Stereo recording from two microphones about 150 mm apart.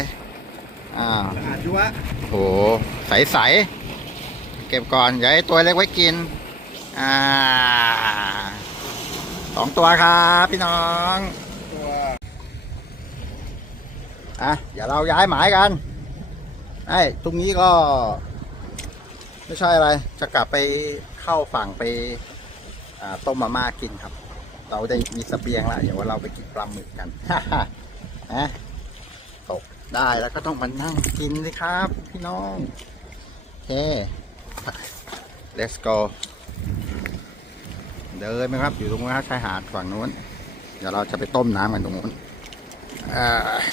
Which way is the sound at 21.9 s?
15° left (ahead or behind).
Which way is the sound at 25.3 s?
20° left (ahead or behind).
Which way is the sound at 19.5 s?
30° left (ahead or behind).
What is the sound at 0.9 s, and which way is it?
Vehicle, 35° left (ahead or behind).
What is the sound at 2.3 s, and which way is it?
Speech, 30° left (ahead or behind).